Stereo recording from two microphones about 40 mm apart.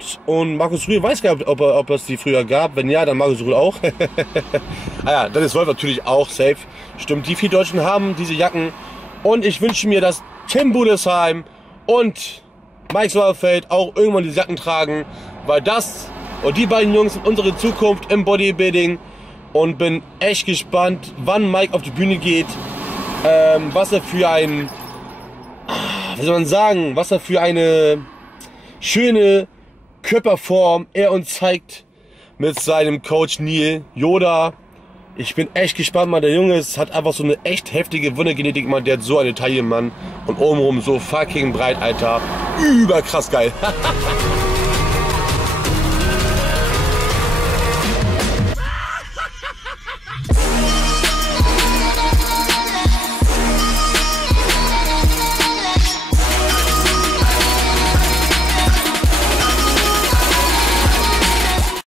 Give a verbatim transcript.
Und Markus Rühl weiß gar nicht, ob, ob es die früher gab. Wenn ja, dann Markus Rühl auch. Ah ja, Dennis Wolf natürlich auch, safe. Stimmt, die vier Deutschen haben diese Jacken. Und ich wünsche mir, dass Tim Budesheim und Mike Sommerfeld auch irgendwann diese Jacken tragen. Weil das und die beiden Jungs sind unsere Zukunft im Bodybuilding. Und bin echt gespannt, wann Mike auf die Bühne geht. Ähm, was er für ein, wie soll man sagen, was er für eine schöne Körperform er uns zeigt mit seinem Coach Neil Yoda. Ich bin echt gespannt, Mann. Der Junge ist, hat einfach so eine echt heftige Wundergenetik, Mann. Der hat so eine Taille, Mann. Und obenrum so fucking breit, Alter. Überkrass geil.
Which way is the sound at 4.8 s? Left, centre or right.
Centre.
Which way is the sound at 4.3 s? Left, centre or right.
Right.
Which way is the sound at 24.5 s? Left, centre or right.
Right.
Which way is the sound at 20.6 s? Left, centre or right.
Centre.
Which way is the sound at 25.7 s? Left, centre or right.
Centre.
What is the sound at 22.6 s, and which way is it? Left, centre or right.
Vehicle, right.